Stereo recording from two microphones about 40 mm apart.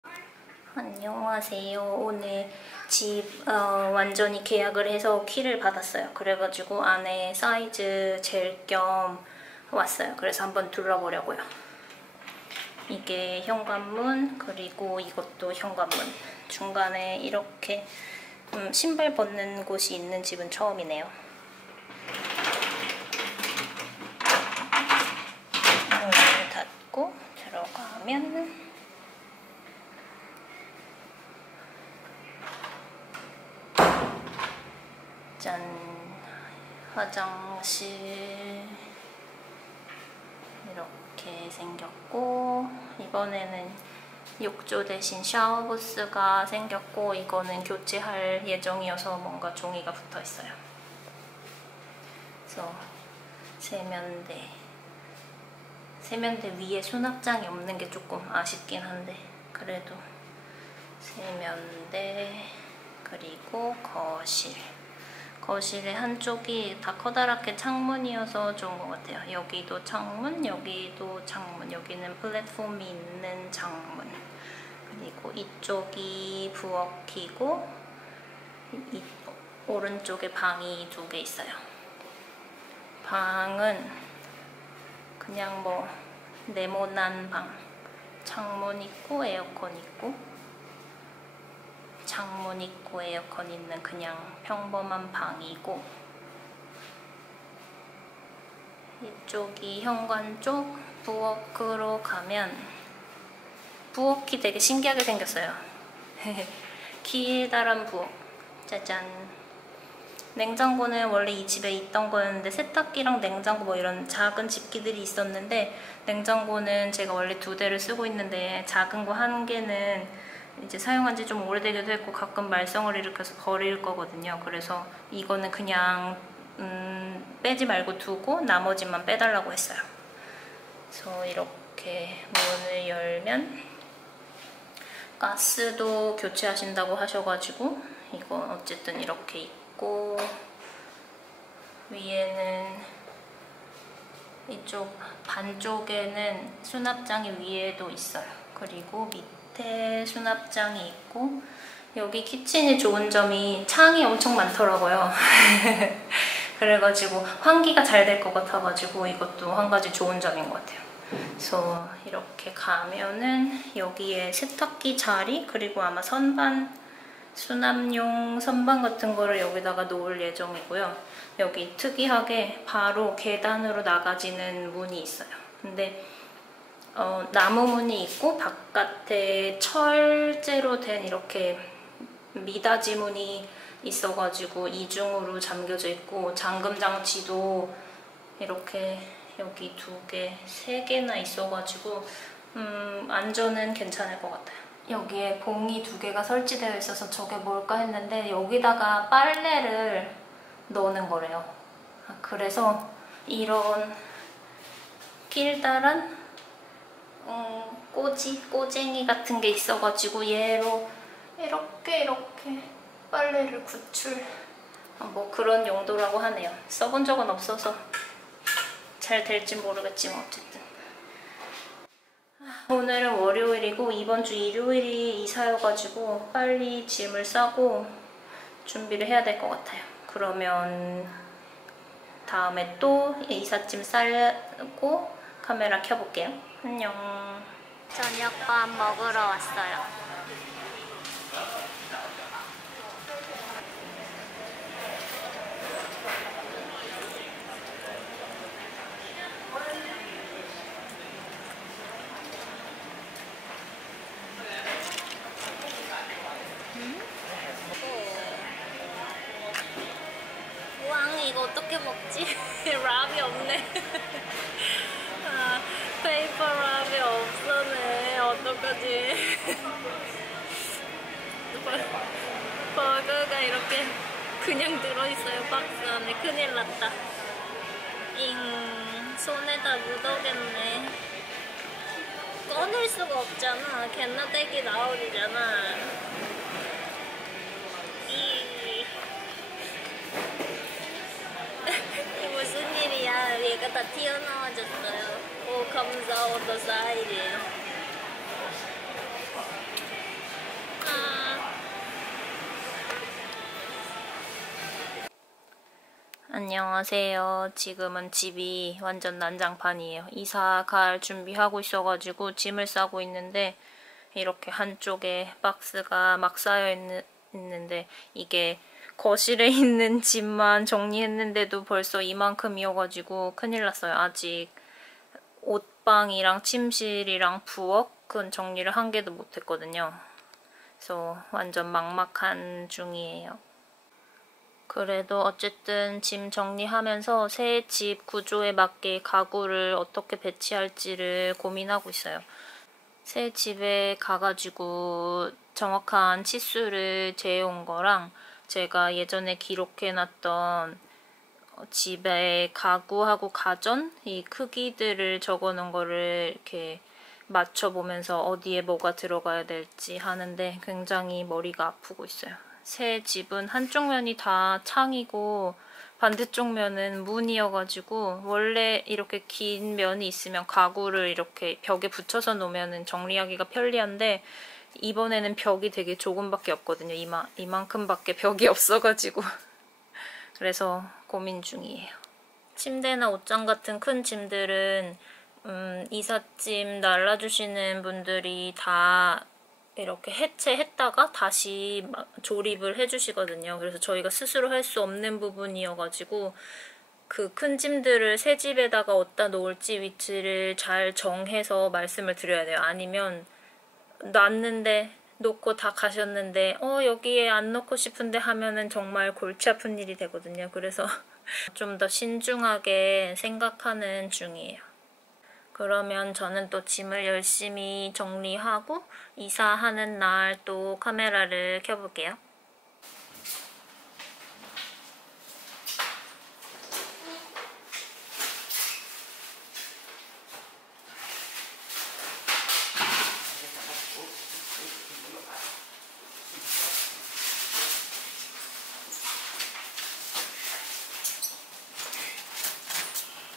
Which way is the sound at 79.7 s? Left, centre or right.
Centre.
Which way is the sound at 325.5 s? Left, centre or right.
Centre.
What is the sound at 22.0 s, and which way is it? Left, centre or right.
Sewing machine, left.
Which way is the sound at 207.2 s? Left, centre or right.
Centre.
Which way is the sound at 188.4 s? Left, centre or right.
Centre.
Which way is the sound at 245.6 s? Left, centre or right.
Centre.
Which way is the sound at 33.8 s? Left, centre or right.
Centre.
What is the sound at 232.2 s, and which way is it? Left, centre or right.
Speech, centre.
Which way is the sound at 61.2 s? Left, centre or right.
Centre.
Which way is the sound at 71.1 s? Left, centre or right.
Centre.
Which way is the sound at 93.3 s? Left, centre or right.
Centre.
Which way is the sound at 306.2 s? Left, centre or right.
Centre.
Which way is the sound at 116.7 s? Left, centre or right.
Centre.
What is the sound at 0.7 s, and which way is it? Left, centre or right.
A woman's voice, centre.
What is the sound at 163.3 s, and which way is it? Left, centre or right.
Speech, centre.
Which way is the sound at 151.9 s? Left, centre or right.
Centre.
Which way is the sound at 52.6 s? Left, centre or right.
Centre.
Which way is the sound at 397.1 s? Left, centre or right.
Centre.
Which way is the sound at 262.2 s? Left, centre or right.
Centre.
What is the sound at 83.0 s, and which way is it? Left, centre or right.
Speech, centre.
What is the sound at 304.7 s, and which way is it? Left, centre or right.
Music, centre.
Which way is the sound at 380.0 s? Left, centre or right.
Centre.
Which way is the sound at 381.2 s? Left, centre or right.
Centre.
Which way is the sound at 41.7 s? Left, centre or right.
Centre.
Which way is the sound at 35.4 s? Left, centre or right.
Centre.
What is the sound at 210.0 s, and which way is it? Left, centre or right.
Speech, centre.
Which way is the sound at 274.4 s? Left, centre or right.
Centre.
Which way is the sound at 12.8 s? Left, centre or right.
Centre.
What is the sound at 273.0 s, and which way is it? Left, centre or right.
A woman's voice, centre.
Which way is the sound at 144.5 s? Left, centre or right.
Centre.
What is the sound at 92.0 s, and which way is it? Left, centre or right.
Speech, centre.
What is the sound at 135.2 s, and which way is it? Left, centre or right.
A woman's voice, centre.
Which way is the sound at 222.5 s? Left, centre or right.
Centre.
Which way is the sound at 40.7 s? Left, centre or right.
Centre.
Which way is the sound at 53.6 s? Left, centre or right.
Centre.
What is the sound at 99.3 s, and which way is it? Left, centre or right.
A woman's voice, centre.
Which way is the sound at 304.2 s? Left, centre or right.
Left.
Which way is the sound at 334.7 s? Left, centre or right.
Centre.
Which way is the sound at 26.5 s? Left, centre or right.
Centre.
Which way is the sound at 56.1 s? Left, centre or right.
Centre.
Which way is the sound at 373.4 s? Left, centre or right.
Centre.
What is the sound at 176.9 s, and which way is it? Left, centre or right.
Speech, centre.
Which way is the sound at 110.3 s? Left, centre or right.
Centre.